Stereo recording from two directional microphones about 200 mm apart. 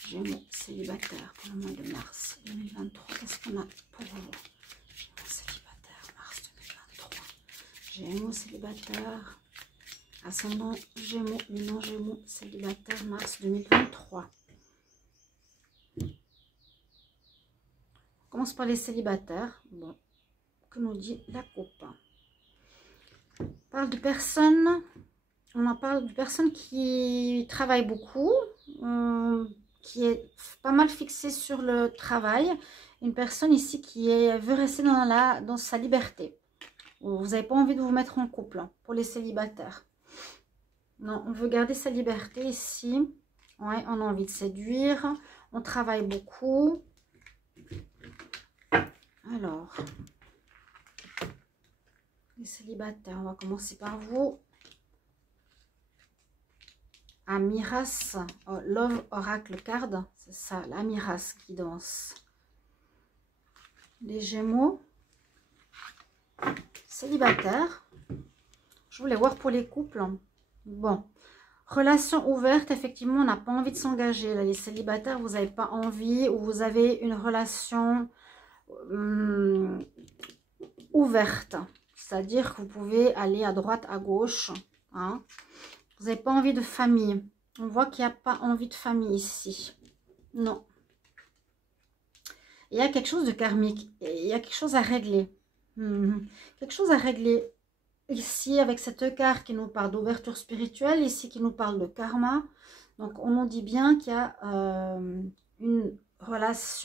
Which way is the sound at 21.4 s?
10° right (ahead or behind).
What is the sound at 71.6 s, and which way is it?
Speech, 10° right (ahead or behind).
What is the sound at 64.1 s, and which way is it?
Speech, 10° right (ahead or behind).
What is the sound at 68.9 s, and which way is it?
Speech, 15° right (ahead or behind).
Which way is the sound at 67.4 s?
15° right (ahead or behind).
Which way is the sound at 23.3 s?
10° right (ahead or behind).